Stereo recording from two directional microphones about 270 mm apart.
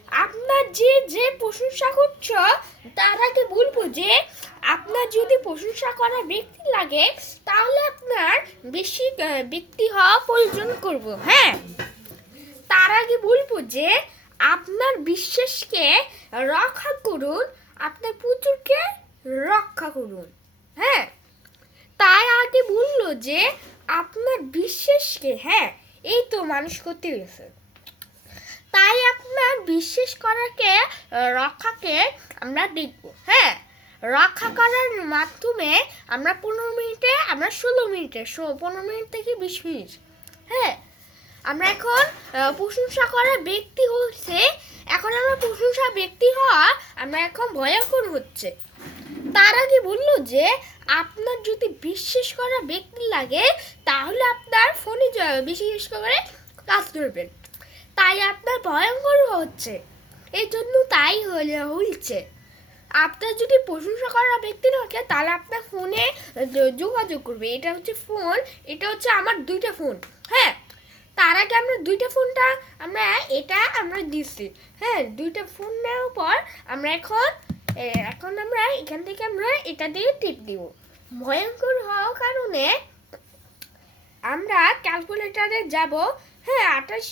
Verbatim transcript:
আপনার যে যে প্রশংসা করছ তার আগে বলবো যে আপনার যদি প্রশংসা করা ব্যক্তি লাগে তাহলে আপনার বেশি ব্যক্তি হওয়া প্রয়োজন করব। হ্যাঁ, তার আগে বলবো যে আপনার বিশ্বাসকে রক্ষা করুন, আপনার পুত্রকে রক্ষা করুন। হ্যাঁ, তার আগে বললো যে আপনার বিশ্বাসকে, হ্যাঁ এই তো মানুষ করতে গেছে, তাই আপনার বিশ্বাস করাকে রক্ষাকে আমরা দেখব। হ্যাঁ, রক্ষা করার মাধ্যমে আমরা পনেরো মিনিটে আমরা ষোলো মিনিটে পনেরো মিনিট থেকে বিশ মিনিট হ্যাঁ আমরা এখন প্রশংসা করা ব্যক্তি হচ্ছে, এখন আমরা প্রশংসা ব্যক্তি হওয়া আমরা এখন ভয়ঙ্কর হচ্ছে। তার আগে বললো যে আপনার যদি বিশ্বাস করা ব্যক্তি লাগে তাহলে আপনার ফোনে বিশেষ করে কাজ করবেন, তাই আপনার ভয়ঙ্কর হচ্ছে, এই জন্য তাই হয়েছে। আপনার যদি প্রশংসা করা ব্যক্তি থাকে তাহলে আপনার ফোনে যোগাযোগ করবে। এটা হচ্ছে ফোন, এটা হচ্ছে আমার দুইটা ফোন। হ্যাঁ, তার আগে আমরা দুইটা ফোনটা আমরা এটা আমরা দিচ্ছি। হ্যাঁ, দুইটা ফোন নেওয়ার পর আমরা এখন এখন আমরা এখান থেকে আমরা এটা দিয়ে টিপ দিব। ভয়ঙ্কর হওয়ার কারণে আমরা ক্যালকুলেটারে যাব। হ্যাঁ, আঠাশ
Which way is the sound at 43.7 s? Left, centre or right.
Centre.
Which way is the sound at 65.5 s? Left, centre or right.
Centre.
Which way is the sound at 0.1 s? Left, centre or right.
Centre.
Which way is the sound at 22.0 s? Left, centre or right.
Centre.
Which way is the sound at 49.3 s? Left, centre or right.
Centre.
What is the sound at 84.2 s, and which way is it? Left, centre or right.
Speech, centre.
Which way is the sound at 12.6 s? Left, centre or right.
Centre.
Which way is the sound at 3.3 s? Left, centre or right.
Centre.